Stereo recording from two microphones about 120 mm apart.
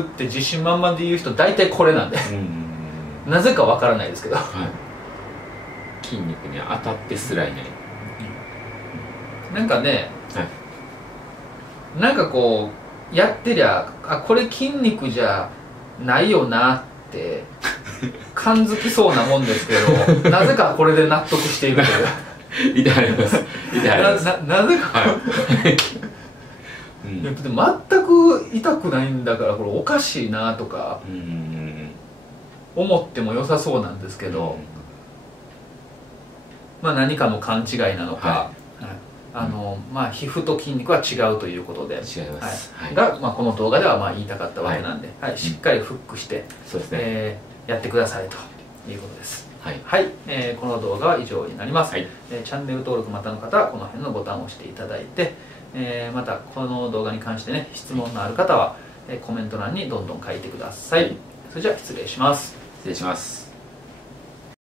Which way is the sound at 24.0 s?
15° left (ahead or behind).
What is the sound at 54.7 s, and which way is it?
Speech, 15° left (ahead or behind).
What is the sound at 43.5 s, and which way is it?
Speech, 15° left (ahead or behind).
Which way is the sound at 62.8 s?
10° right (ahead or behind).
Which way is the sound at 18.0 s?
5° right (ahead or behind).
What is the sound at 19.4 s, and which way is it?
Speech, 5° right (ahead or behind).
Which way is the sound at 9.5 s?
15° left (ahead or behind).